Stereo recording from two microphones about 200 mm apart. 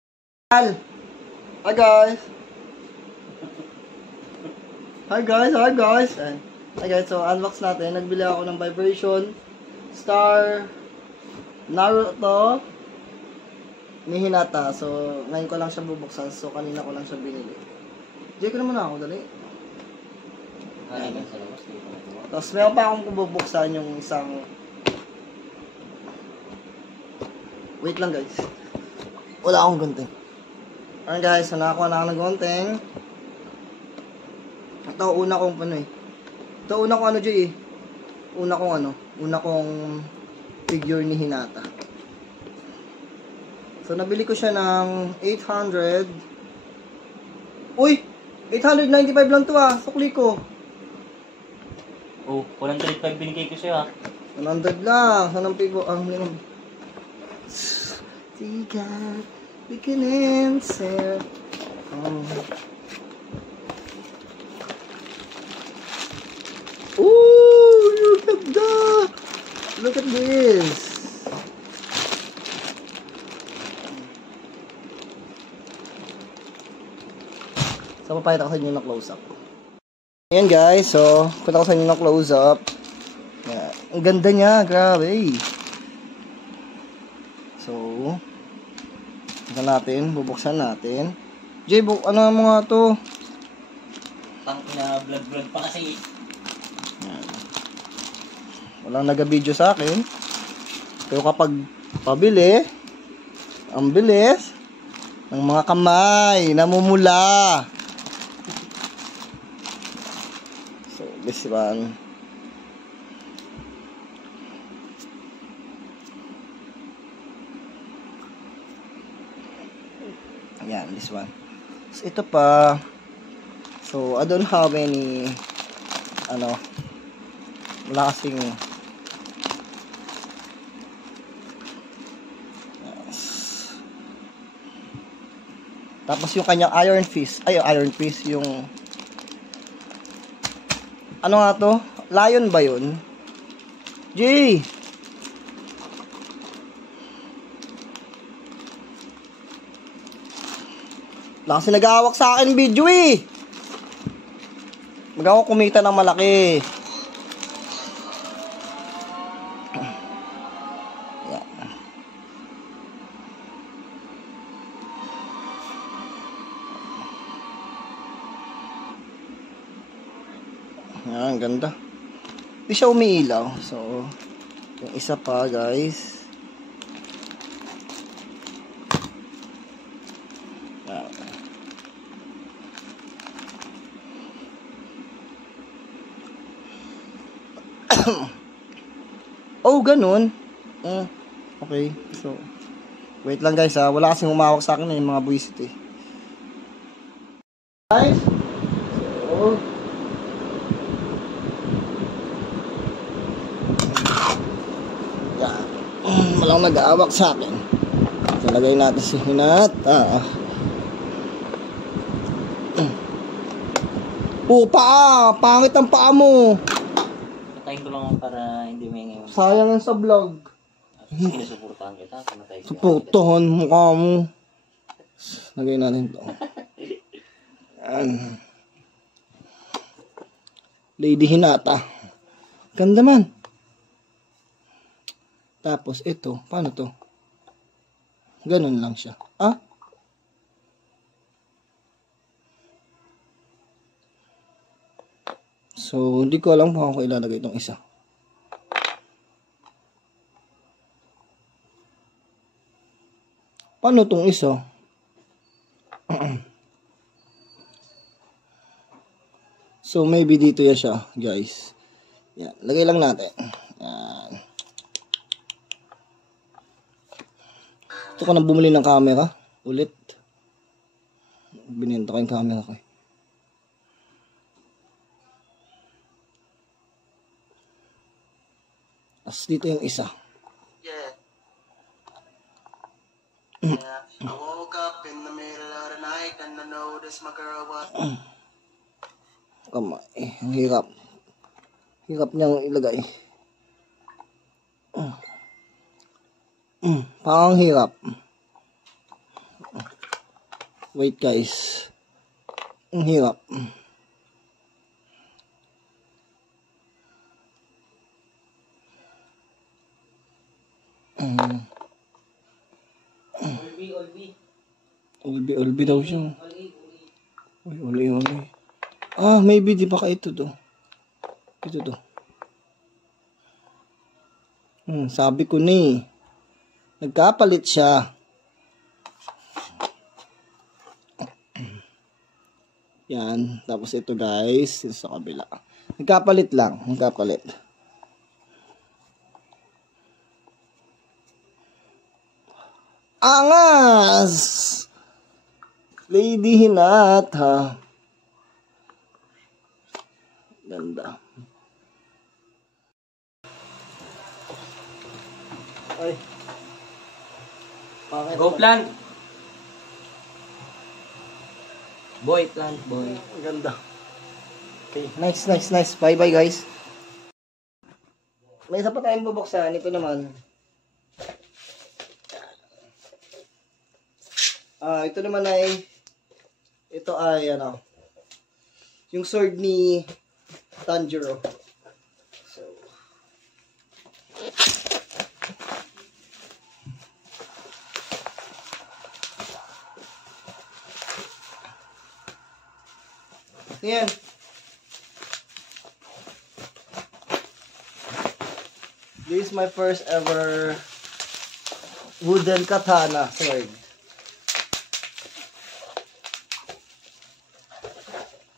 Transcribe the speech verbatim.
Hi guys. Hi guys, hi guys. Hi guys, so unbox natin. Nagbili ako ng vibration Star Naruto ni Hinata. So ngayon ko lang siya bubuksan. So kanina ko lang siya binili. Diyan ko naman ako, dali. Ayan. Tapos meron pa akong bubuksan yung isang. Wait lang guys. Wala akong gunting. Alright guys, so nakakuha na ako ng gunting. Ito, una kong ano eh. Ito, una kong ano dyan eh. Una kong ano. Una kong figure ni Hinata. So, nabili ko siya ng eight hundred. Uy! eight ninety-five lang to ah. Sukli ko. Oh, one oh five binigay ko siya ah. one hundred lang. Sanang pigo. Ang minum. Sigat. We can answer. Oh. Ooh, look at that! Look at this. So, papayat ako sa inyo na close up. Ayan guys, so, punta ko sa inyo na close up. Yeah. Ang ganda niya, grabe. So, buksan natin, bubuksan natin. Jay, bu ano mga to? Tang na vlog-vlog pa kasi. Yan. Walang naga-video sa akin. Pero kapag pabili, ang bilis ng mga kamay, namumula. So, this one. Ayan, this one. So, ito pa. So, I don't have any ano wala kasing yes. Tapos yung kanyang iron fist. Ay, iron fist. Yung ano nga to? Lion ba yun? G! Wala kasi nag-aawak sa akin video eh. Mag-aawak kumita ng malaki. Yeah. Yan, ganda. Hindi siya umiilaw. So, yung isa pa guys. Oh, ganun. Uh, okay, so wait lang guys ha. Wala kasing umawak sa akin na yung mga buwisit eh. Guys, so yan. Walang nag-aawak sa akin. So, lagay natin si Hinata. Oh, paa! Pangit ang paa mo! Patayin ko lang para hindi may ngayon. Sayang yan sa vlog. Sinusuportahan kita. Suportahan mukha mo. Lagay natin ito. Yan. Lady Hinata. Ganda man. Tapos ito, paano to? Ganun lang siya. Ah? So, hindi ko alam kung ako ilalagay itong isa. Paano itong isa? So, maybe dito yan siya, guys. Yan, lagay lang natin. Yan. Ito ko nang bumili ng camera. Ulit. Binenta ko yung camera ko. Tapos dito yung isa. Yeah. Yeah. I woke up in the middle of the night and I noticed my girl was... Kamay. Ang hirap. Hirap niyang ilagay. Mm. Mm. Parang hirap. Wait guys. Ang hirap. Mm. Ulbi, ulbi. Ulbi, ulbi daw siya. Uy, uli, uli. Ah, maybe di pa ka ito to. Ito to. Hmm, sabi ko ni. Nagkapalit siya. Yan. Tapos ito guys. Ito sa kabila. Nagkapalit lang. Nagkapalit. Angas! Lady Hinata. Ganda. Ay. Go plant. Boy plant boy. Ganda. Okay, nice nice nice. Bye bye guys. May isa pa tayong bubuksan. Ito naman. Ah, ito naman ay ito ay ano. Yung sword ni Tanjiro. So, yan. This is my first ever wooden katana sword.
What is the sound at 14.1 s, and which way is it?
Speech, 20° right (ahead or behind).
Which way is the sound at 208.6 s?
30° right (ahead or behind).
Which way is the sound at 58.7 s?
15° right (ahead or behind).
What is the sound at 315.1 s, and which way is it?
A man's voice, 30° right (ahead or behind).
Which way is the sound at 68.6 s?
15° right (ahead or behind).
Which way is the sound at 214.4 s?
40° right (ahead or behind).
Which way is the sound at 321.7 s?
35° right (ahead or behind).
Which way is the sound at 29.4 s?
20° right (ahead or behind).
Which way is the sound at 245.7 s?
30° right (ahead or behind).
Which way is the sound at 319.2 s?
35° right (ahead or behind).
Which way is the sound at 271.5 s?
35° right (ahead or behind).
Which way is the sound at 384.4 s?
Centre (ahead or behind).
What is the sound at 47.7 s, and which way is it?
Speech, 15° right (ahead or behind).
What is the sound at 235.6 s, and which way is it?
Speech, 35° right (ahead or behind).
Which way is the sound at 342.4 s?
30° right (ahead or behind).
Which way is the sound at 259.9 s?
30° right (ahead or behind).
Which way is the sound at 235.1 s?
40° right (ahead or behind).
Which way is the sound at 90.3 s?
15° left (ahead or behind).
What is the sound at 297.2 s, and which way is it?
Speech, 25° right (ahead or behind).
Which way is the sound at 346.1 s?
10° right (ahead or behind).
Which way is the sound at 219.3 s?
20° right (ahead or behind).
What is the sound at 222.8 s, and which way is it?
Speech, 25° right (ahead or behind).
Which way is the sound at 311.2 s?
45° right (ahead or behind).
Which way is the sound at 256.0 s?
40° right (ahead or behind).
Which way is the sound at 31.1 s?
15° right (ahead or behind).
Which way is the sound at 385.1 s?
15° left (ahead or behind).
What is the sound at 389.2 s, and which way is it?
Chicken, centre (ahead or behind).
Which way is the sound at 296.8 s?
35° right (ahead or behind).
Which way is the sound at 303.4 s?
40° right (ahead or behind).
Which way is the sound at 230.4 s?
35° right (ahead or behind).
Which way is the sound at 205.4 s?
20° right (ahead or behind).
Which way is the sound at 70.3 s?
20° right (ahead or behind).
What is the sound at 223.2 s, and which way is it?
A child's voice, 35° right (ahead or behind).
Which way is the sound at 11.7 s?
15° right (ahead or behind).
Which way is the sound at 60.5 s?
Centre (ahead or behind).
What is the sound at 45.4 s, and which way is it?
Speech, 15° right (ahead or behind).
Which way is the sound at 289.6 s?
30° right (ahead or behind).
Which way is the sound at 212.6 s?
45° right (ahead or behind).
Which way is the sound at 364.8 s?
15° left (ahead or behind).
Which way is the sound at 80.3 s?
30° left (ahead or behind).